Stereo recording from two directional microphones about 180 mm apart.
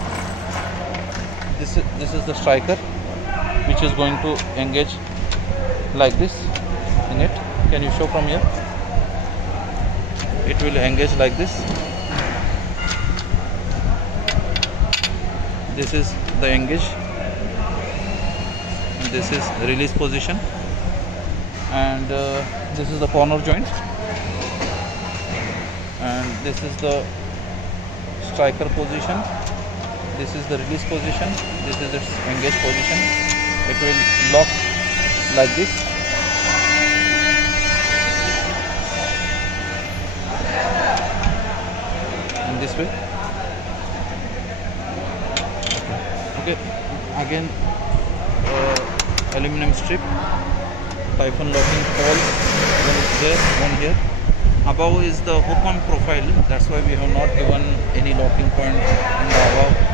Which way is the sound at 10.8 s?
40° right (ahead or behind).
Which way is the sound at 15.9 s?
45° right (ahead or behind).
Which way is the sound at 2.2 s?
35° right (ahead or behind).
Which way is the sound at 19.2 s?
40° right (ahead or behind).